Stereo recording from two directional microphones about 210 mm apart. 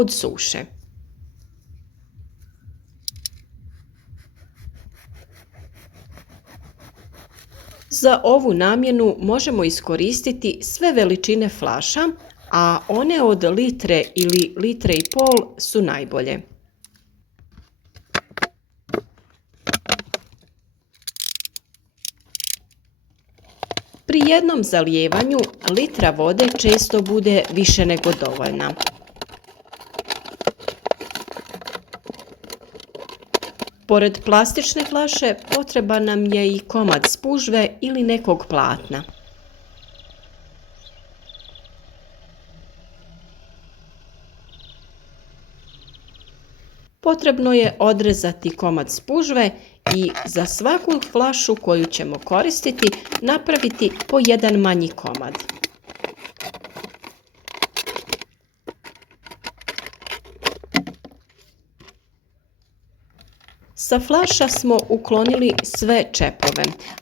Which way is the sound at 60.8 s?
Centre (ahead or behind).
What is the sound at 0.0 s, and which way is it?
Speech, 35° left (ahead or behind).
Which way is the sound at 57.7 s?
Centre (ahead or behind).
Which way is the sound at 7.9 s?
35° left (ahead or behind).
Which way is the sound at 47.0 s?
30° left (ahead or behind).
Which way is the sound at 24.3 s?
35° left (ahead or behind).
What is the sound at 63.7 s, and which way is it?
Speech, 35° left (ahead or behind).